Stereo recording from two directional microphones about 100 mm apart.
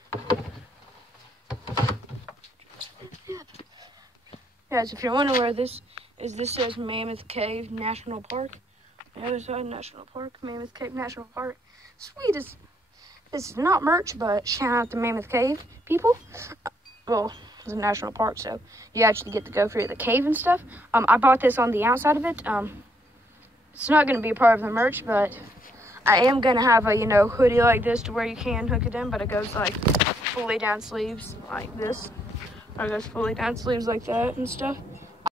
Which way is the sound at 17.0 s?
40° right (ahead or behind).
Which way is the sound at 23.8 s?
15° right (ahead or behind).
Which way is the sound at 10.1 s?
45° right (ahead or behind).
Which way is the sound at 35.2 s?
35° right (ahead or behind).